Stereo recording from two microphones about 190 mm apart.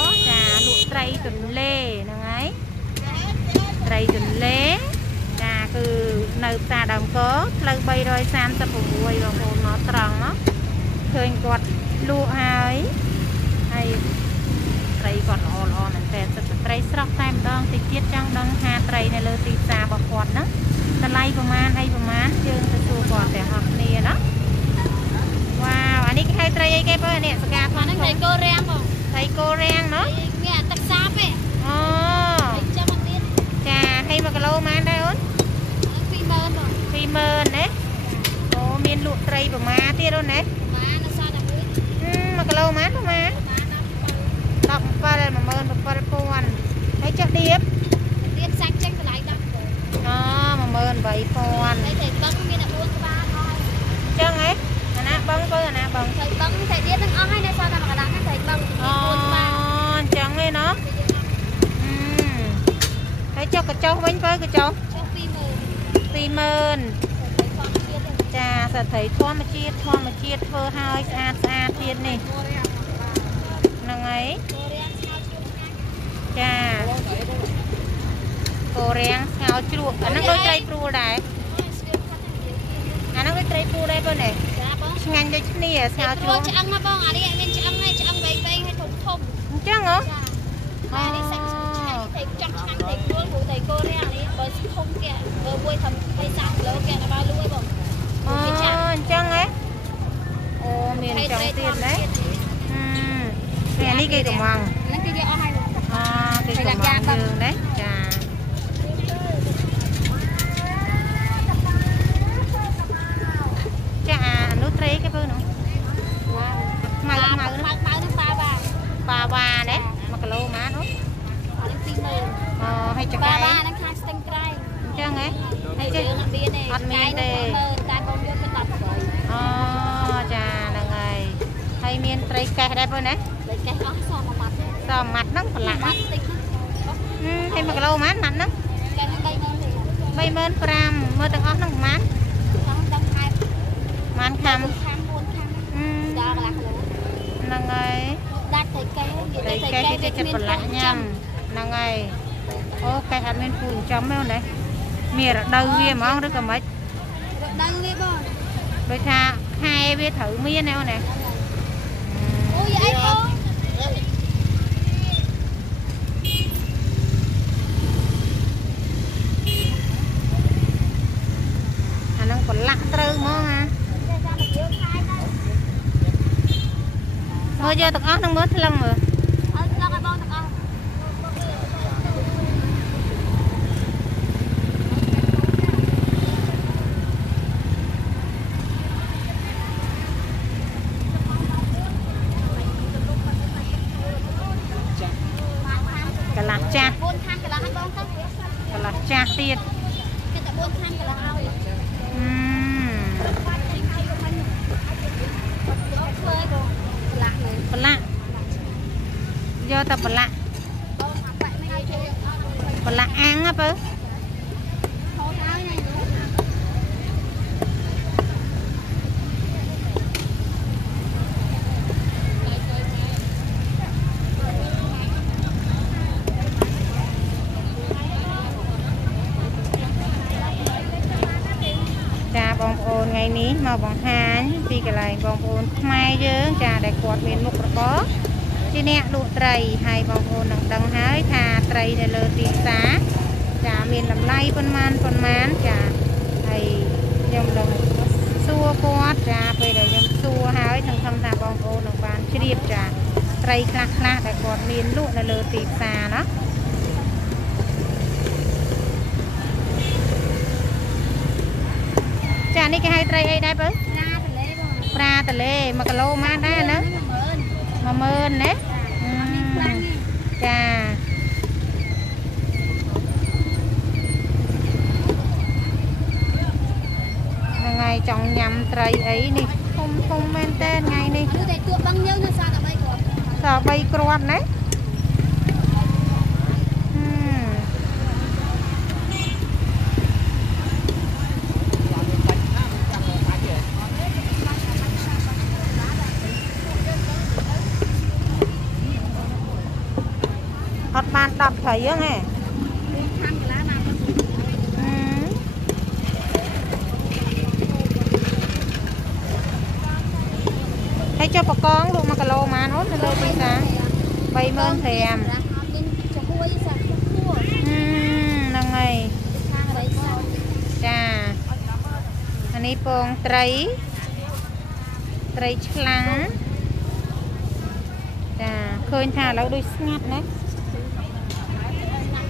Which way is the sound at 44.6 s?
15° right (ahead or behind).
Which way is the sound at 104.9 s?
50° right (ahead or behind).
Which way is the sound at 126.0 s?
35° right (ahead or behind).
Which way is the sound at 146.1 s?
40° right (ahead or behind).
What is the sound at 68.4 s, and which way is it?
Speech, 5° left (ahead or behind).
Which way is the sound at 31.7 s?
5° right (ahead or behind).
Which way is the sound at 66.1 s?
10° right (ahead or behind).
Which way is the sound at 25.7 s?
Centre (ahead or behind).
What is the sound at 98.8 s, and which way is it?
Vehicle, 10° right (ahead or behind).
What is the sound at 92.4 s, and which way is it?
Vehicle, 35° right (ahead or behind).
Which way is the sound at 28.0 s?
30° right (ahead or behind).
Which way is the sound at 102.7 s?
15° right (ahead or behind).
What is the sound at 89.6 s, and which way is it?
A woman's voice, 10° right (ahead or behind).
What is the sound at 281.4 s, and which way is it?
Speech, 50° right (ahead or behind).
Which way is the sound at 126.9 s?
35° right (ahead or behind).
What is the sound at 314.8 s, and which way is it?
Speech, 5° right (ahead or behind).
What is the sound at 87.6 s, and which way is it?
Vehicle, 35° right (ahead or behind).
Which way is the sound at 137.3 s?
5° right (ahead or behind).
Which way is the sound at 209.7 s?
20° right (ahead or behind).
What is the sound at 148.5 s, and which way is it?
Vehicle, 40° right (ahead or behind).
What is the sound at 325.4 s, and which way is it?
A woman's voice, centre (ahead or behind).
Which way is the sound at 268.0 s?
Centre (ahead or behind).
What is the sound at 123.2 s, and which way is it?
Vehicle, 35° right (ahead or behind).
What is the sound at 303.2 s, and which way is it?
Vehicle, 50° right (ahead or behind).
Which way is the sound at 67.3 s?
30° right (ahead or behind).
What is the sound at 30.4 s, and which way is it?
Vehicle, 30° right (ahead or behind).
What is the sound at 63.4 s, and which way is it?
Speech, 5° right (ahead or behind).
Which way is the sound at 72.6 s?
50° right (ahead or behind).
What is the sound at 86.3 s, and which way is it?
Speech, 35° right (ahead or behind).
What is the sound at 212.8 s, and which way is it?
Vehicle, 20° right (ahead or behind).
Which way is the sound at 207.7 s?
20° right (ahead or behind).